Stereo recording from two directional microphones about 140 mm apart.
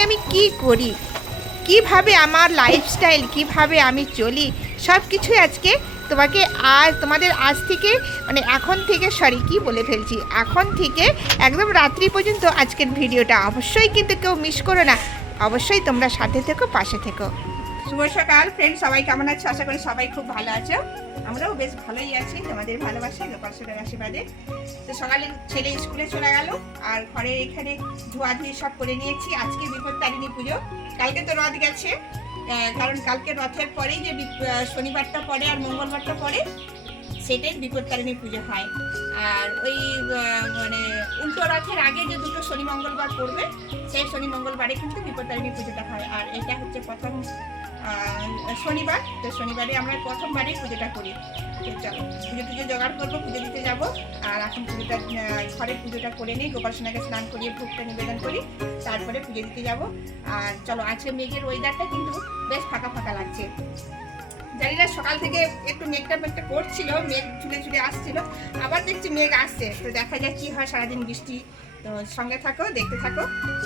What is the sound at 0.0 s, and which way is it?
A child's voice, 5° left (ahead or behind).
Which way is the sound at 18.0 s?
35° left (ahead or behind).